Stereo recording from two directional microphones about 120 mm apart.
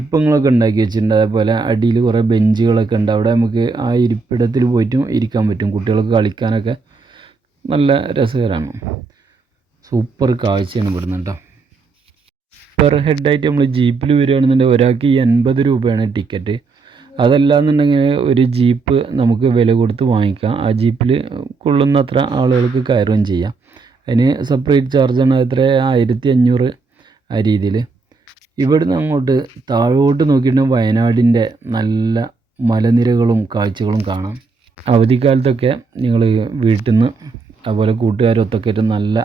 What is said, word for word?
ഇരിപ്പങ്ങളൊക്കെ ഉണ്ടാക്കി വെച്ചിട്ടുണ്ട്. അതേപോലെ അടിയിൽ കുറേ ബെഞ്ചുകളൊക്കെ ഉണ്ട്. അവിടെ നമുക്ക് ആ ഇരിപ്പിടത്തിൽ പോയിട്ടും ഇരിക്കാൻ പറ്റും. കുട്ടികൾക്ക് കളിക്കാനൊക്കെ നല്ല രസകരമാണ്. സൂപ്പർ കാഴ്ചയാണ് ഇവിടുന്ന് കേട്ടോ. പെർ ഹെഡായിട്ട് നമ്മൾ ജീപ്പിൽ വരികയാണെന്നുണ്ടെങ്കിൽ ഒരാൾക്ക് എൺപത് രൂപയാണ് ടിക്കറ്റ്. അതല്ലാന്നുണ്ടെങ്കിൽ ഒരു ജീപ്പ് നമുക്ക് വില കൊടുത്ത് വാങ്ങിക്കാം. ആ ജീപ്പിൽ കൊള്ളുന്നത്ര ആളുകൾക്ക് കയറുകയും ചെയ്യാം. അതിന് സെപ്പറേറ്റ് ചാർജാണ്. എത്ര ആയിരത്തി അഞ്ഞൂറ് ആ രീതിയിൽ. ഇവിടുന്ന് അങ്ങോട്ട് താഴോട്ട് നോക്കിയിട്ടുണ്ടെങ്കിൽ വയനാടിൻ്റെ നല്ല മലനിരകളും കാഴ്ചകളും കാണാം. അവധിക്കാലത്തൊക്കെ നിങ്ങൾ വീട്ടിൽ നിന്ന് അതുപോലെ കൂട്ടുകാരൊത്തൊക്കെ നല്ല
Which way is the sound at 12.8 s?
50° right (ahead or behind).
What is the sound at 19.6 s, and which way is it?
Speech, 50° right (ahead or behind).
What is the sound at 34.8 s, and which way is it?
Speech, 50° right (ahead or behind).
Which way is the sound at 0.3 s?
30° right (ahead or behind).